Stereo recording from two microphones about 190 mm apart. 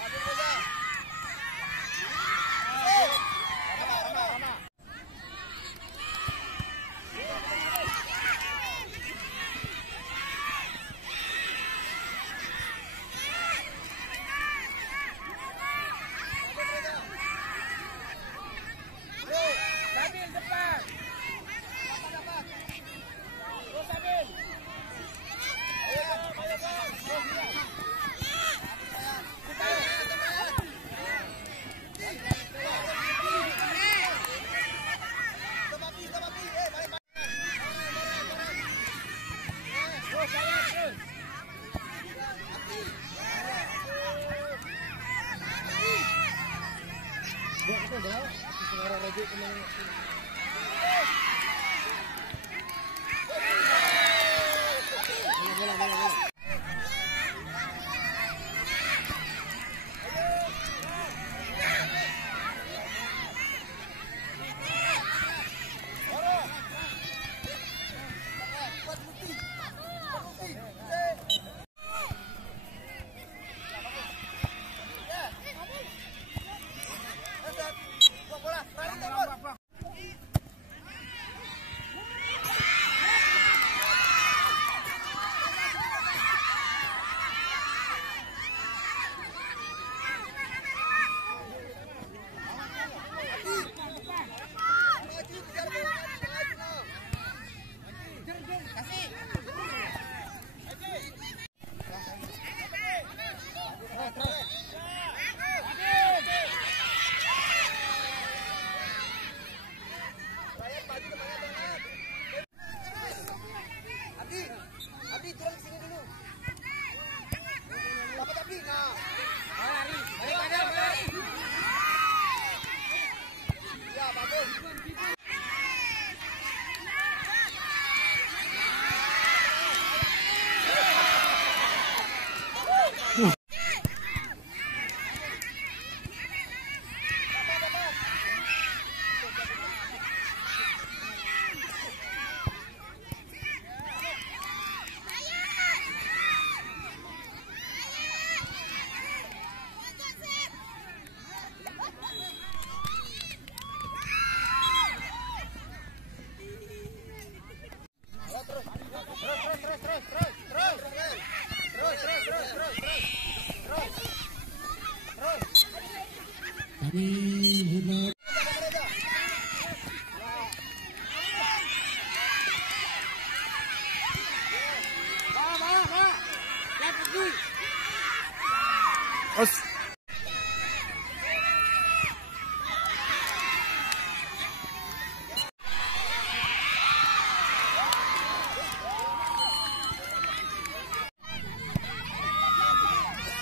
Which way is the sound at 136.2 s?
50° right (ahead or behind).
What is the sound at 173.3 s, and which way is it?
Run, 55° right (ahead or behind).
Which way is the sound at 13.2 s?
65° right (ahead or behind).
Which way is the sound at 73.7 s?
40° right (ahead or behind).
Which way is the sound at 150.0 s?
45° right (ahead or behind).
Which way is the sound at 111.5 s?
55° left (ahead or behind).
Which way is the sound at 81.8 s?
40° left (ahead or behind).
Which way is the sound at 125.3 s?
15° right (ahead or behind).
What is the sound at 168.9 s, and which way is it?
Run, 50° right (ahead or behind).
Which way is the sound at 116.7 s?
50° right (ahead or behind).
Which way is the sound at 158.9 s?
30° right (ahead or behind).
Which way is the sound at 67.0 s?
55° right (ahead or behind).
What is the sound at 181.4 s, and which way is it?
Run, 45° right (ahead or behind).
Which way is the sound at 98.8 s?
50° left (ahead or behind).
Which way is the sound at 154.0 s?
55° right (ahead or behind).